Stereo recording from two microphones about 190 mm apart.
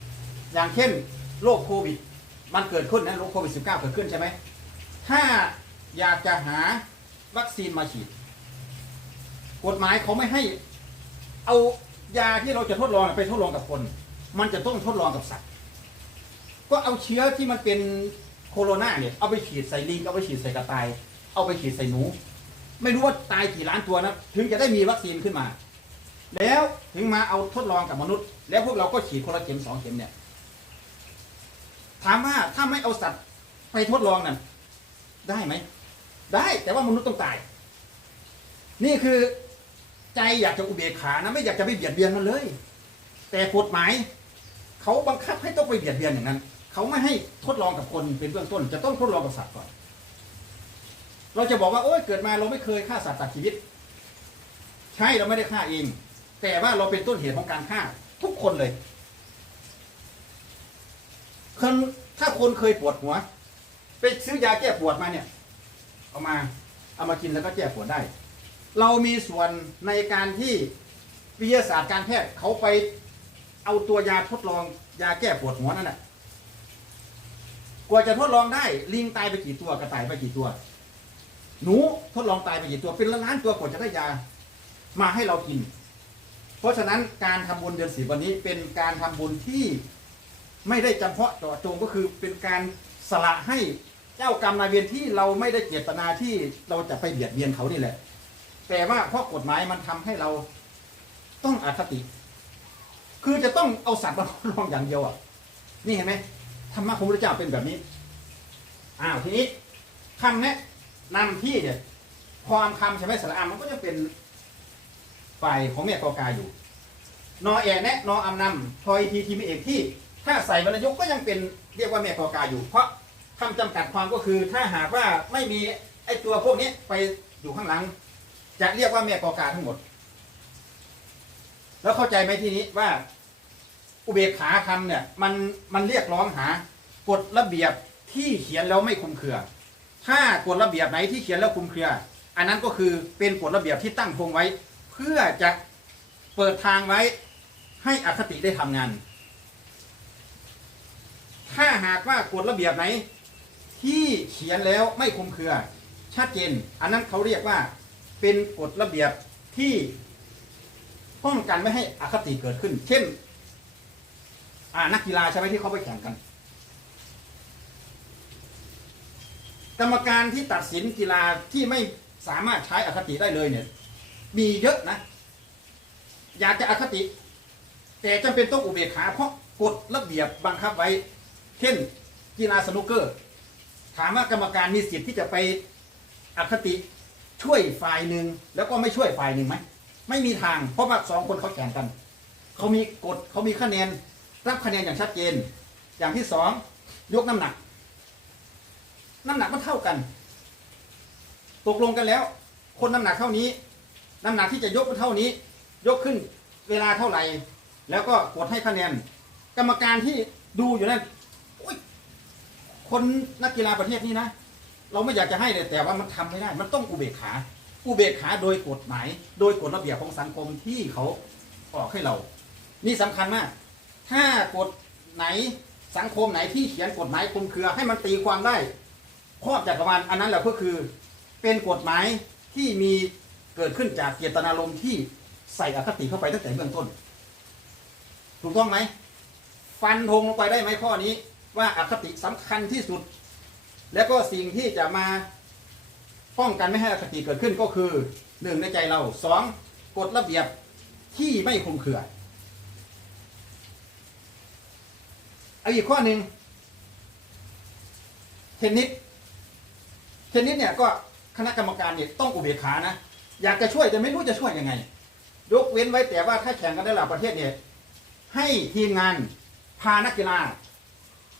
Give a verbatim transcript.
อย่างเช่นโรคโควิดมันเกิดขึ้นนะโรคโควิด สิบเก้า เกิดขึ้นใช่ไหมถ้าอยากจะหาวัคซีนมาฉีดกฎหมายเขาไม่ให้เอายาที่เราจะทดลองไปทดลองกับคนมันจะต้องทดลองกับสัตว์ก็เอาเชื้อที่มันเป็นโคโรนาเนี่ยเอาไปฉีดใส่ลิงเอาไปฉีดใส่กระต่ายเอาไปฉีดใส่หนูไม่รู้ว่าตายกี่ล้านตัวนะถึงจะได้มีวัคซีนขึ้นมาแล้วถึงมาเอาทดลองกับมนุษย์แล้วพวกเราก็ฉีดคนละเข็มสองเข็มเนี่ยถามว่าถ้าไม่เอาสัตว์ไปทดลองนั่นได้ไหมได้แต่ว่ามนุษย์ต้องตายนี่คือใจอยากจะอุเบกขานะไม่อยากจะไปเบียดเบียนมันเลยแต่กฎหมายเขาบังคับให้ต้องไปเบียดเบียนอย่างนั้นเขาไม่ให้ทดลองกับคนเป็นเบื้องต้นจะต้องทดลองกับสัตว์ก่อนเราจะบอกว่าโอ๊ยเกิดมาเราไม่เคยฆ่าสัตว์ตัดชีวิตใช่เราไม่ได้ฆ่าเองแต่ว่าเราเป็นต้นเหตุของการฆ่าทุกคนเลยคนถ้าคนเคยปวดหัวไปซื้อยาแก้ปวดมาเนี่ยเอามาเอามากินแล้วก็แก้ปวดได้เรามีส่วนในการที่วิทยาศาสตร์การแพทย์เขาไปเอาตัวยาทดลองยาแก้ปวดหัวนั่นแหละกว่าจะทดลองได้ลิงตายไปกี่ตัวกระต่ายไปกี่ตัวหนูทดลองตายไปกี่ตัวเป็นล้านตัวกว่าจะได้ยามาให้เรากินเพราะฉะนั้นการทำบุญเดือนสิบวันนี้เป็นการทำบุญที่ไม่ได้จำเพาะเจาะจงก็คือเป็นการสละให้เจ้ากรรมนายเวรที่เราไม่ได้เจตนาที่เราจะไปเบียดเบียนเขานี่แหละแต่ว่าเพราะกฎหมายมันทำให้เราต้องอคติคือจะต้องเอาสัตว์มาทดลองอย่างเดียวอ่ะนี่เห็นไหมธรรมะของพระเจ้าเป็นแบบนี้อ้าวทีนี้คำแนะนำที่เนี่ยความคำใช่ไหมสระอำมันก็จะเป็นฝ่ายของแม่กอกาอยู่นอแอแนะนออำนำทอยทีทีมีเอกที่ถ้าใส่วรรณยุกต์ก็ยังเป็นเรียกว่าแม่กอกาอยู่เพราะคำจำกัดความก็คือถ้าหากว่าไม่มีไอ้ตัวพวกนี้ไปอยู่ข้างหลังจะเรียกว่าแม่กอกาทั้งหมดแล้วเข้าใจไหมทีนี้ว่าอุเบกขาคำเนี่ยมันมันเรียกร้องหากฎระเบียบที่เขียนแล้วไม่คลุมเครือถ้ากฎระเบียบไหนที่เขียนแล้วคลุมเครืออันนั้นก็คือเป็นกฎระเบียบที่ตั้งคงไว้เพื่อจะเปิดทางไว้ให้อคติได้ทำงานถ้าหากว่ากฎระเบียบไหนที่เขียนแล้วไม่คลุมเครือชัดเจนอันนั้นเขาเรียกว่าเป็นกฎระเบียบที่ป้องกันไม่ให้อคติเกิดขึ้นเช่นอ่านักกีฬาใช่ไหมที่เขาไปแข่งกันกรรมการที่ตัดสินกีฬาที่ไม่สามารถใช้อคติได้เลยเนี่ยมีเยอะนะอยากจะอคติแต่จำเป็นต้องอุเบกขาเพราะกฎระเบียบบังคับไว้เช่นกีฬาสนุกเกอร์ถามว่ากรรมการมีสิทธิ์ที่จะไปอคติช่วยฝ่ายหนึ่งแล้วก็ไม่ช่วยฝ่ายหนึ่งไหมไม่มีทางเพราะว่าสองคนเขาแข่งกันเขามีกฎเขามีคะแนนรับคะแนนอย่างชัดเจนอย่างที่สองยกน้ำหนักน้ำหนักมันเท่ากันตกลงกันแล้วคนน้ำหนักเท่านี้น้ำหนักที่จะยกมันเท่านี้ยกขึ้นเวลาเท่าไหร่แล้วก็กดให้คะแนนกรรมการที่ดูอยู่นั่นคนนักกีฬาประเภทนี้นะเราไม่อยากจะให้เลยแต่ว่ามันทำไม่ได้มันต้องอุเบกขาอุเบกขาโดยกฎหมายโดยกฎระเบียบของสังคมที่เขาออกให้เรานี่สำคัญมากถ้ากฎไหนสังคมไหนที่เขียนกฎหมายคลุมเครือให้มันตีความได้ครอบจักรวาลอันนั้นแหละก็คือเป็นกฎหมายที่มีเกิดขึ้นจากเจตนารมณ์ที่ใส่อคติเข้าไปตั้งแต่เบื้องต้นถูกต้องไหมฟันธงลงไปได้ไหมข้อนี้ว่าอคติสำคัญที่สุดแล้วก็สิ่งที่จะมาป้องกันไม่ให้อคติเกิดขึ้นก็คือหนึ่งในใจเราสองกฎระเบียบที่ไม่คลุมเครือเอาอีกข้อหนึ่งเทนนิสเทนนิสเนี่ยก็คณะกรรมการเนี่ยต้องอุเบกขานะอยากจะช่วยแต่ไม่รู้จะช่วยยังไงยกเว้นไว้แต่ว่าถ้าแข่งกันในระดับประเทศเนี่ยให้ทีมงานพานักกีฬา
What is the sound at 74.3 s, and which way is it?
Speech, 15° left (ahead or behind).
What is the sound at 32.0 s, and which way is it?
Speech, 15° left (ahead or behind).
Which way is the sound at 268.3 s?
15° left (ahead or behind).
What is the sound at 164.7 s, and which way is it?
Speech, 15° left (ahead or behind).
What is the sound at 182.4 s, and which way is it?
Speech, 25° left (ahead or behind).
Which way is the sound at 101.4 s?
20° left (ahead or behind).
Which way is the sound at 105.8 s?
20° left (ahead or behind).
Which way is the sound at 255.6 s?
20° left (ahead or behind).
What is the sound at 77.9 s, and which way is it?
Speech, 15° left (ahead or behind).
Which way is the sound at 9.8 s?
25° left (ahead or behind).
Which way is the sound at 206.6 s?
20° left (ahead or behind).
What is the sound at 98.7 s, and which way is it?
Speech, 15° left (ahead or behind).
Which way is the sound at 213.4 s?
25° left (ahead or behind).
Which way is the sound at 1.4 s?
15° left (ahead or behind).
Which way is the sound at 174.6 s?
25° left (ahead or behind).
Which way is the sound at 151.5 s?
10° left (ahead or behind).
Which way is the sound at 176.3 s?
25° left (ahead or behind).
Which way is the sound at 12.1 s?
10° left (ahead or behind).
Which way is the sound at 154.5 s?
25° left (ahead or behind).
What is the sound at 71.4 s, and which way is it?
A man's voice, 15° left (ahead or behind).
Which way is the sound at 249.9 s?
25° left (ahead or behind).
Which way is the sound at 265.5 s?
20° left (ahead or behind).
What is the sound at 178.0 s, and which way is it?
Speech, 25° left (ahead or behind).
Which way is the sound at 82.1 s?
20° left (ahead or behind).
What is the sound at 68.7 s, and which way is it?
A man's voice, 25° left (ahead or behind).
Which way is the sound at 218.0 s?
25° left (ahead or behind).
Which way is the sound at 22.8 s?
20° left (ahead or behind).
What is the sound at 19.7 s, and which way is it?
Speech, 10° left (ahead or behind).